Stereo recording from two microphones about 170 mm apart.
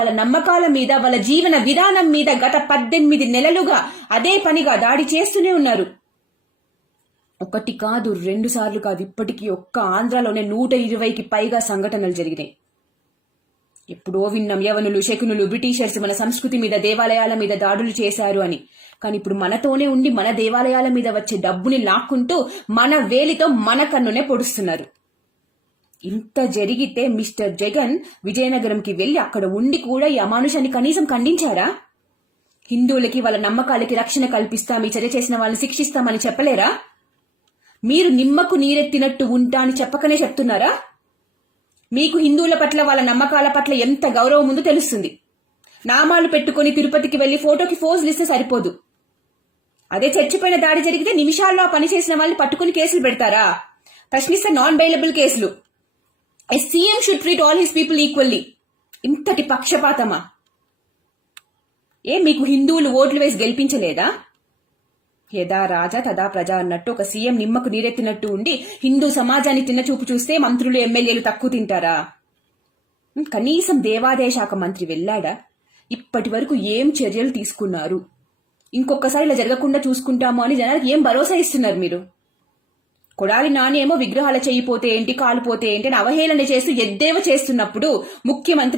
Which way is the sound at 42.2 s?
10° left (ahead or behind).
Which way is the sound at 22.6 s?
15° left (ahead or behind).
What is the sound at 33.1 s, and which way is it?
Speech, 15° left (ahead or behind).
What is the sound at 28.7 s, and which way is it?
Speech, 15° left (ahead or behind).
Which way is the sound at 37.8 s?
15° left (ahead or behind).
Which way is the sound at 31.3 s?
35° left (ahead or behind).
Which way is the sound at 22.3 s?
40° left (ahead or behind).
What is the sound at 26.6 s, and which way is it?
A woman's voice, 10° right (ahead or behind).